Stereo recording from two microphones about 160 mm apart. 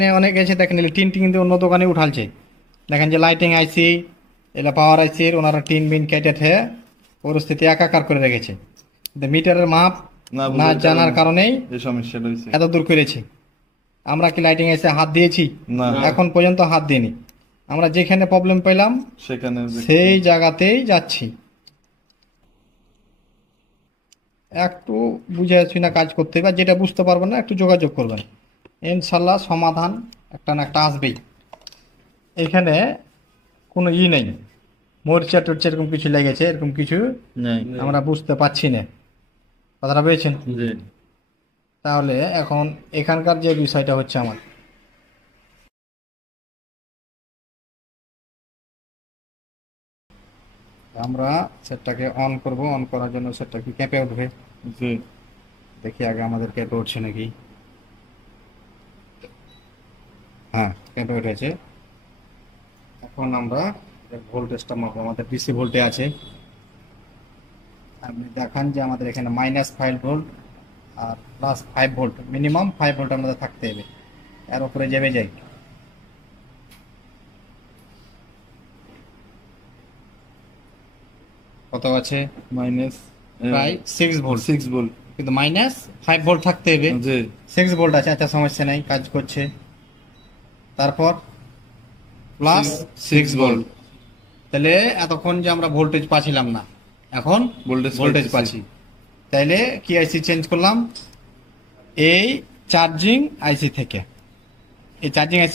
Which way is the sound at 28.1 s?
45° left (ahead or behind).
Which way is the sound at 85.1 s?
50° left (ahead or behind).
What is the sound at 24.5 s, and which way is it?
Speech, 65° left (ahead or behind).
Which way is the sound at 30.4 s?
55° left (ahead or behind).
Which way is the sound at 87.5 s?
45° left (ahead or behind).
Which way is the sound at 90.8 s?
45° left (ahead or behind).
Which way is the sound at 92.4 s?
55° left (ahead or behind).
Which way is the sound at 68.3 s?
45° left (ahead or behind).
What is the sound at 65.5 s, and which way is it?
Speech, 50° left (ahead or behind).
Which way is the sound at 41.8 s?
20° left (ahead or behind).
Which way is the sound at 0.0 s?
80° left.